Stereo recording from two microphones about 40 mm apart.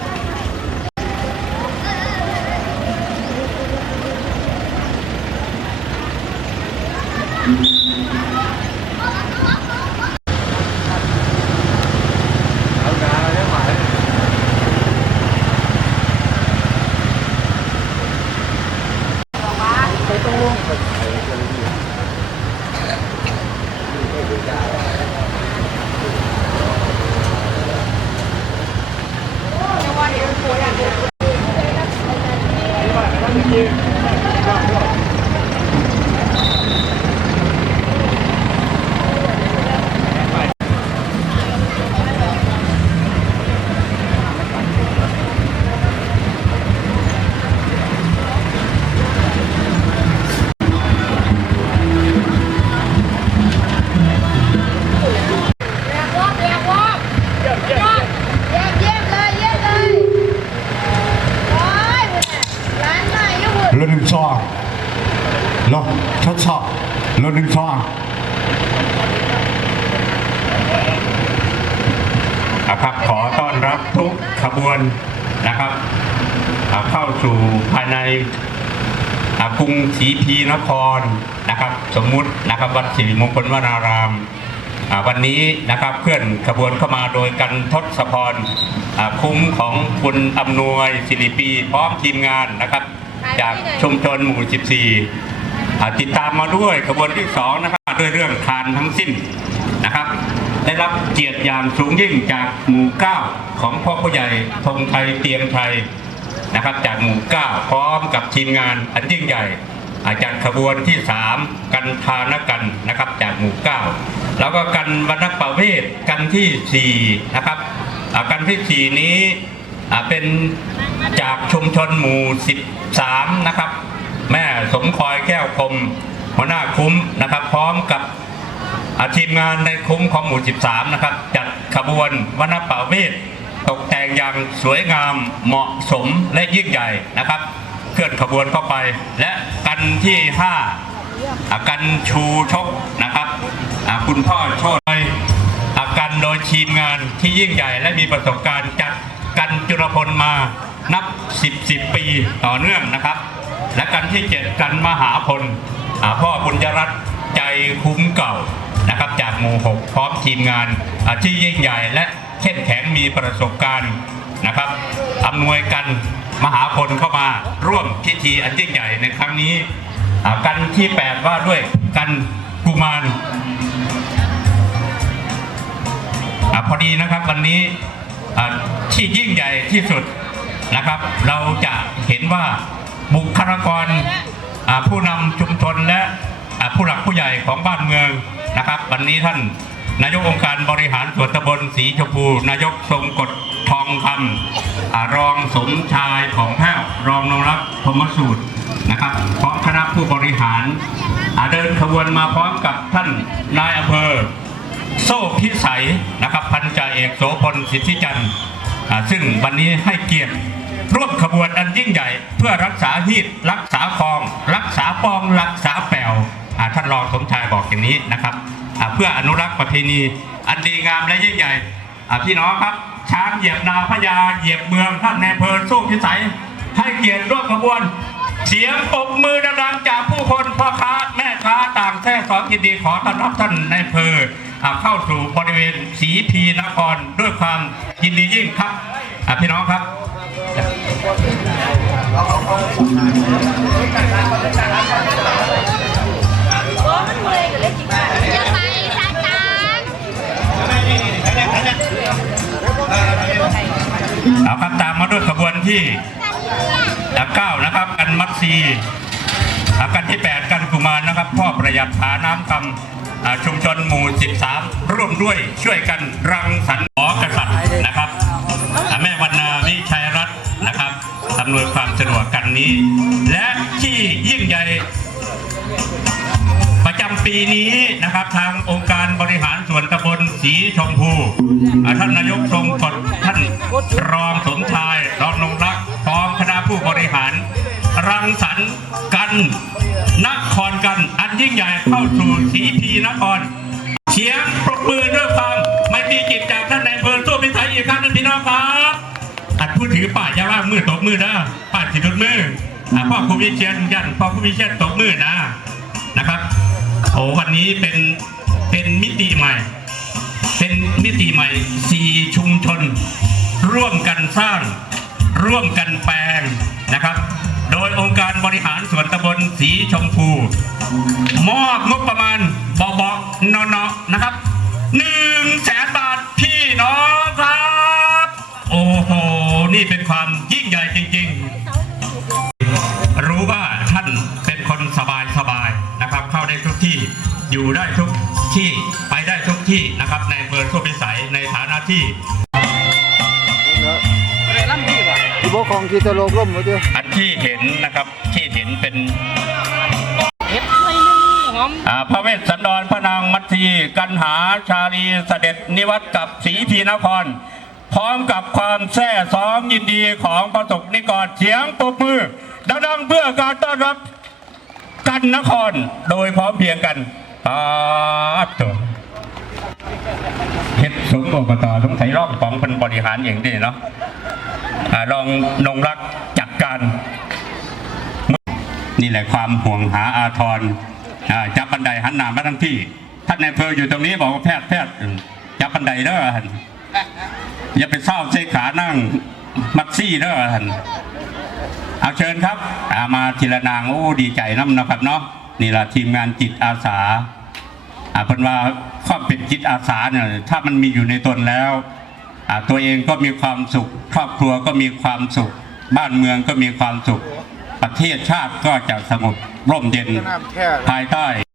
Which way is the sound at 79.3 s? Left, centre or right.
Left.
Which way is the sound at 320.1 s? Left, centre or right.
Centre.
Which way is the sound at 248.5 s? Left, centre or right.
Centre.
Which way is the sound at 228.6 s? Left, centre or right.
Left.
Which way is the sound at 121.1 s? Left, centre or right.
Left.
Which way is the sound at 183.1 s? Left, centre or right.
Left.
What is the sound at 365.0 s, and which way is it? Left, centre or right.
A man's voice, centre.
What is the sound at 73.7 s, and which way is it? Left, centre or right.
A man's voice, left.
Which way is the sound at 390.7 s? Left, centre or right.
Centre.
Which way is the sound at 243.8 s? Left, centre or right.
Left.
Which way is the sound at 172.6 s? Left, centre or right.
Left.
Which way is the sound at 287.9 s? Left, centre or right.
Left.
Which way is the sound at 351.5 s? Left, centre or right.
Centre.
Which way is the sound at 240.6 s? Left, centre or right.
Left.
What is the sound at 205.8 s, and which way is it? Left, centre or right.
A man's voice, left.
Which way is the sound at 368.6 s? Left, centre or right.
Centre.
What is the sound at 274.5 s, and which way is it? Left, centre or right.
Speech, centre.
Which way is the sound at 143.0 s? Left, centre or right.
Left.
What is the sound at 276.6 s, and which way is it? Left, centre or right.
A man's voice, centre.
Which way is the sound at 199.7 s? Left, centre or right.
Left.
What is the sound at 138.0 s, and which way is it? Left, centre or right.
A man's voice, left.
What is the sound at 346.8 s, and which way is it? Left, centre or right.
Music, right.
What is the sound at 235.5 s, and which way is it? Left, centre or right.
A man's voice, left.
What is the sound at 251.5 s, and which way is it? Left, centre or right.
Music, centre.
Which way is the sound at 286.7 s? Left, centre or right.
Left.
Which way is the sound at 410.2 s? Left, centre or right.
Left.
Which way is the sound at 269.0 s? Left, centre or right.
Centre.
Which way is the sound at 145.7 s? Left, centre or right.
Left.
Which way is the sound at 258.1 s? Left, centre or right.
Centre.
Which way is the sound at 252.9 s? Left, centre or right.
Centre.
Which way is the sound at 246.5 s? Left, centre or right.
Left.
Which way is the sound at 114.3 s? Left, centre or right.
Left.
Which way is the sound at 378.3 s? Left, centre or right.
Centre.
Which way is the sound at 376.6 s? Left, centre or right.
Centre.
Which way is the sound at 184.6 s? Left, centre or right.
Left.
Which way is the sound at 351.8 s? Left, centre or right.
Left.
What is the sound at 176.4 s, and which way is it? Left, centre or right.
A man's voice, left.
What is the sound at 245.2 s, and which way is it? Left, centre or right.
Run, right.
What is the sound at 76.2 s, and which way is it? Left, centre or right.
Vehicle, left.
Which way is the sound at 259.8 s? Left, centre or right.
Left.